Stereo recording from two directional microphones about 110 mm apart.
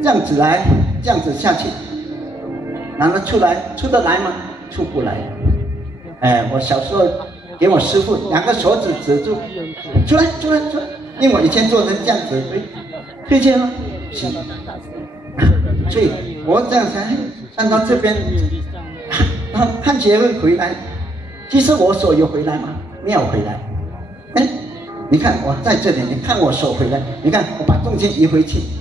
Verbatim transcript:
这样子来，这样子下去，然后出来，出得来吗？出不来。哎，我小时候给我师父两个手指指住，出来，出来，出来，因为我以前做人这样子，哎，推荐吗？行。所以我这样才看到这边，然后看起来会回来，其实我手有回来吗？没有回来。哎，你看我在这里，你看我手回来，你看我把重心移回去。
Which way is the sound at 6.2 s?
20° right (ahead or behind).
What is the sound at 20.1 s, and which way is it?
A man's voice, 25° right (ahead or behind).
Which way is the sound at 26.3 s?
20° right (ahead or behind).